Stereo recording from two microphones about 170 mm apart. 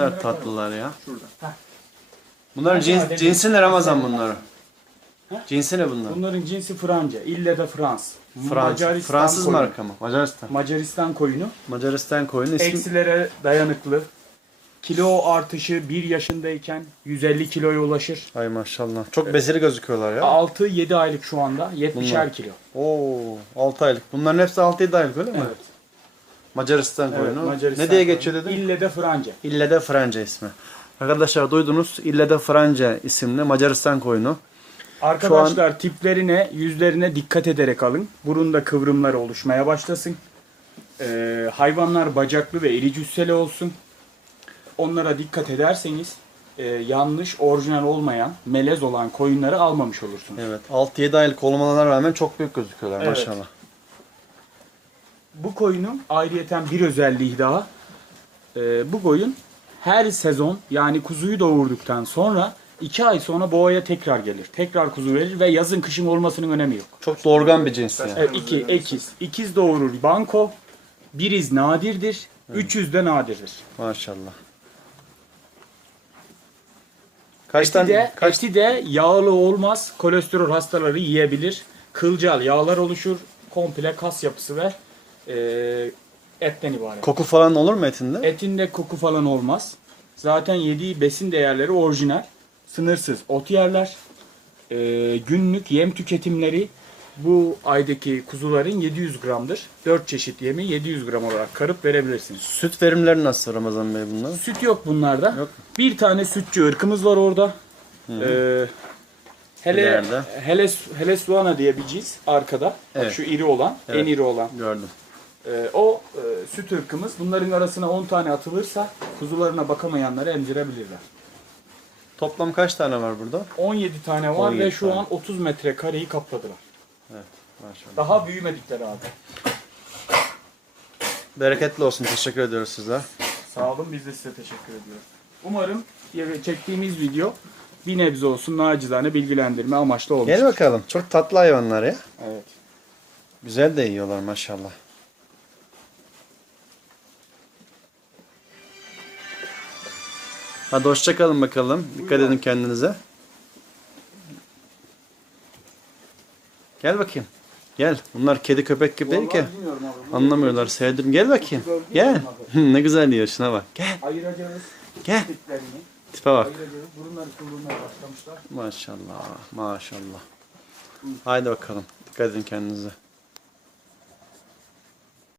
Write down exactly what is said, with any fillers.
Evet, tatlılar ya. Şurada. Bunların cins, cinsi ne Ramazan bunları? Ha? Cinsi ne bunlar? Bunların cinsi Franca. İlle de Frans. Frans. Fransız koyunu. Marka mı? Macaristan. Macaristan koyunu. Macaristan koyunu. İsmi... Eksilere dayanıklı. Kilo artışı bir yaşındayken yüz elli kiloya ulaşır. Ay maşallah. Çok evet. Besili gözüküyorlar ya. altı yedi aylık şu anda. yetmişer kilo. Oo, altı aylık. Bunların hepsi altı yedi aylık öyle mi? Evet. Macaristan koyunu. Evet, Macaristan ne diye koyunu. Geçiyor dedin? İlle de Franca. İlle de Franca ismi. Arkadaşlar duydunuz. İlle de Franca isimli Macaristan koyunu. Arkadaşlar an... tiplerine, yüzlerine dikkat ederek alın. Burunda kıvrımları oluşmaya başlasın. Ee, hayvanlar bacaklı ve iri cüsseli olsun. Onlara dikkat ederseniz e, yanlış, orijinal olmayan, melez olan koyunları almamış olursunuz. Evet. altı yedi aylık olmalarına rağmen çok büyük gözüküyorlar evet. Maşallah. Bu koyunun ayrıyeten bir özelliği daha. E, bu koyun her sezon, yani kuzuyu doğurduktan sonra iki ay sonra boğaya tekrar gelir. Tekrar kuzu verir ve yazın kışın olmasının önemi yok. Çok doğurgan bir cins yani. Evet, iki, ikiz. İkiz doğurur banko. Biriz nadirdir. Evet. üç yüz de nadirdir. Maşallah. Kaç eti, tane, de, kaç... eti de yağlı olmaz. Kolesterol hastaları yiyebilir. Kılcal yağlar oluşur. Komple kas yapısı ve e, etten ibaret. Koku falan olur mu etinde? Etinde koku falan olmaz. Zaten yediği besin değerleri orijinal. Sınırsız ot yerler. E, günlük yem tüketimleri bu aydaki kuzuların yedi yüz gramdır. dört çeşit yemi yedi yüz gram olarak karıp verebilirsiniz. Süt verimleri nasıl Ramazan Bey bunlar? Süt yok bunlarda. Yok. Bir tane sütçü ırkımız var orada. Ee, hele hele hele Suana diye bir cins arkada. Evet. Bak şu iri olan, evet. En iri olan. Gördüm. Ee, o e, süt ırkımız. Bunların arasına on tane atılırsa kuzularına bakamayanları emzirebilirler. Toplam kaç tane var burada? on yedi tane var on yedi ve şu tane. An otuz metre kareyi kapladılar. Evet, maşallah. Daha büyümedikleri abi. Bereketli olsun. Teşekkür ediyoruz size. Sağ olun. Biz de size teşekkür ediyoruz. Umarım çektiğimiz video bir nebze olsun nacizane bilgilendirme amaçlı olmuştur. Gel bakalım. Çok tatlı hayvanlar ya. Evet. Güzel de yiyorlar maşallah. Hadi hoşça kalın bakalım. Dikkat Buyurun. Edin kendinize. Gel bakayım. Gel. Bunlar kedi köpek gibi değil ki. Anlamıyorlar. Sevdim. Gel bakayım. Gel. Ne güzel yiyor. Şuna bak. Gel. Ayıracağız. Gel. Tipe bak. Burunları kıvrılmaya başlamışlar. Maşallah. Maşallah. Haydi bakalım. Dikkat edin kendinize.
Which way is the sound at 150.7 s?
5° left (ahead or behind).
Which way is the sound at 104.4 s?
30° right (ahead or behind).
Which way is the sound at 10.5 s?
30° right (ahead or behind).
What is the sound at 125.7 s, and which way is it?
Speech, 30° right (ahead or behind).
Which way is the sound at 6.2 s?
25° right (ahead or behind).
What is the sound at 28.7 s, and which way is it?
Speech, 30° right (ahead or behind).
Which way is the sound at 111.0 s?
20° right (ahead or behind).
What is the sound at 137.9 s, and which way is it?
Speech, 30° right (ahead or behind).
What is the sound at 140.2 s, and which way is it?
Speech, 5° left (ahead or behind).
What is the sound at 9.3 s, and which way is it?
Speech, centre (ahead or behind).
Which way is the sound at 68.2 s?
30° right (ahead or behind).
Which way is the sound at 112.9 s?
5° right (ahead or behind).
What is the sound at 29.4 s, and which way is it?
Speech, centre (ahead or behind).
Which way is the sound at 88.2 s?
30° right (ahead or behind).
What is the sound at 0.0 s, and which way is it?
Speech, 5° left (ahead or behind).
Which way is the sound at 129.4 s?
5° right (ahead or behind).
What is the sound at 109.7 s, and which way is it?
Speech, centre (ahead or behind).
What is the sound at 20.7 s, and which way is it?
Speech, 25° right (ahead or behind).